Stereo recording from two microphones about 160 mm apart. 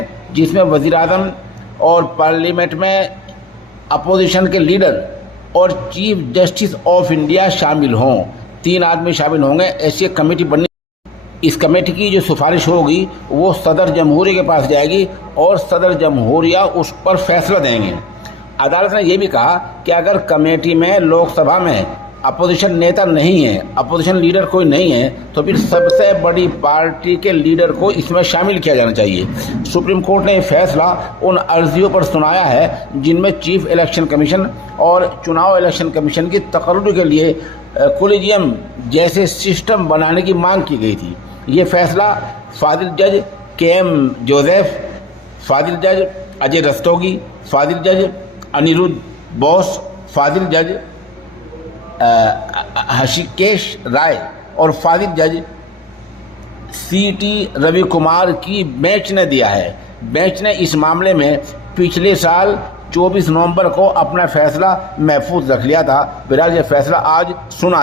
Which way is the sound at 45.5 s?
35° left (ahead or behind).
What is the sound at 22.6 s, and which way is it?
A man's voice, 35° left (ahead or behind).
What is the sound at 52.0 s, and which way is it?
A man's voice, 30° left (ahead or behind).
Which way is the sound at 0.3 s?
35° left (ahead or behind).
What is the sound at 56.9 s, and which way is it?
A man's voice, 25° left (ahead or behind).